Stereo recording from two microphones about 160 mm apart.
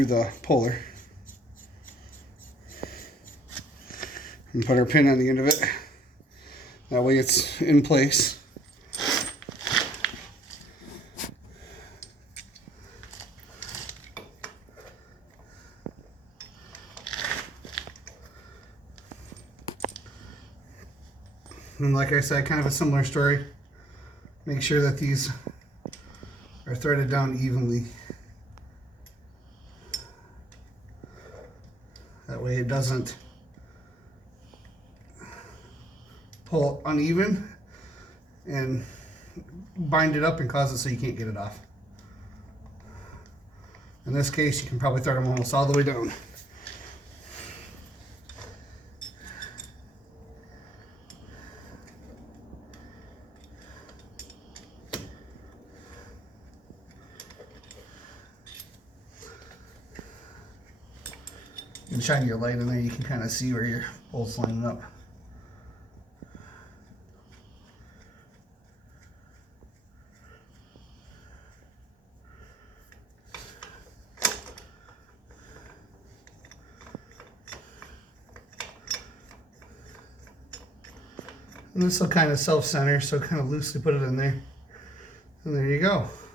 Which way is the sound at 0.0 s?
65° left (ahead or behind).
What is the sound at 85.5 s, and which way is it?
Speech, 50° left (ahead or behind).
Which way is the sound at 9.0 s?
Centre (ahead or behind).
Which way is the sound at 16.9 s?
Centre (ahead or behind).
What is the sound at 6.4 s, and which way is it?
Speech, 75° left (ahead or behind).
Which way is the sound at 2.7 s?
65° left (ahead or behind).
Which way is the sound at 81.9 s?
50° left (ahead or behind).